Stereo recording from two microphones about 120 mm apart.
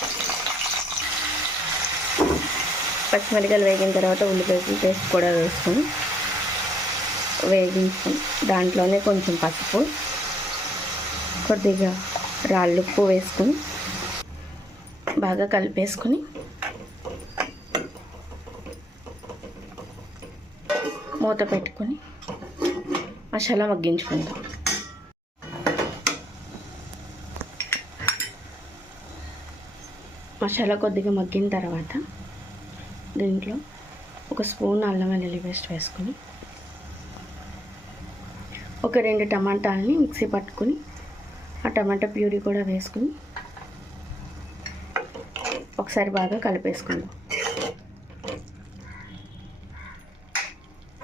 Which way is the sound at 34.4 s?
15° right (ahead or behind).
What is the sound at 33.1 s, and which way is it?
Speech, 15° right (ahead or behind).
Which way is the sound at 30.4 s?
15° right (ahead or behind).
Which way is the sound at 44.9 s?
20° right (ahead or behind).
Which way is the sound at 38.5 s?
20° right (ahead or behind).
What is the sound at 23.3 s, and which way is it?
Speech, 30° right (ahead or behind).